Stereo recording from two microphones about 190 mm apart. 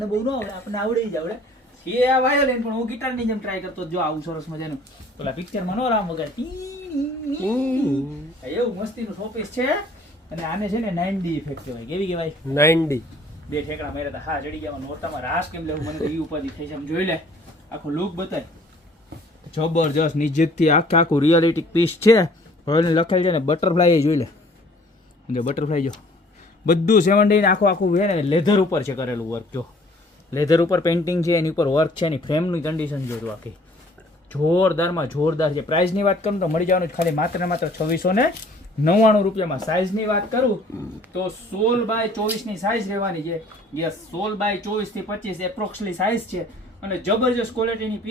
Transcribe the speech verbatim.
બહુ ન આવડે આપણે આવડી જ આવડે એ આ વાયોલિન પણ હું ગિટાર ની જેમ ટ્રાય કરતો જો આવું સરસ મજાનું પેલા પિક્ચર માં નો રામ વગાડ એવું મસ્તીનું શોપીસ છે અને આને છે ને નાઇન ડી ઇફેક્ટ કહેવાય કેવી કહેવાય નાઇન ડી બે ઠેકડા માર્યા હતા હા ચડી ગયા નોરતામાં રાસ કેમ લેવું મને તો ઈ ઉપાધિ થઈ છે આમ જોઈ લે આખો લુક બતાય જબરજસ્ત નિજેકથી આખા આખું રિયાલિટી પીસ છે હવે લખાયેલ છે ને બટરફ્લાય જોઈ લે જો બટરફ્લાય જો બધું સેવન્ટી આખું આખું છે ને લેધર ઉપર છે કરેલું વર્ક જો લેધર ઉપર પેઇન્ટિંગ છે એની ઉપર વર્ક છે એની ફ્રેમની કન્ડિશન જોજો આખી જોરદારમાં જોરદાર છે પ્રાઇસની વાત કરું તો મળી જવાનું ખાલી માત્ર ને માત્ર છવ્વીસો ને નવ્વાણું રૂપિયામાં સાઇઝની વાત કરું તો સોળ બાય ચોવીસની સાઇઝ રહેવાની છે યસ સોળ બાય ચોવીસ થી પચીસ એપ્રોક્સલી સાઇઝ છે અને જબરજસ્ત ક્વોલિટીની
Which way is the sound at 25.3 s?
40° left (ahead or behind).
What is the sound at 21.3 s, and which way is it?
Speech, 20° left (ahead or behind).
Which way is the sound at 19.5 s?
40° left (ahead or behind).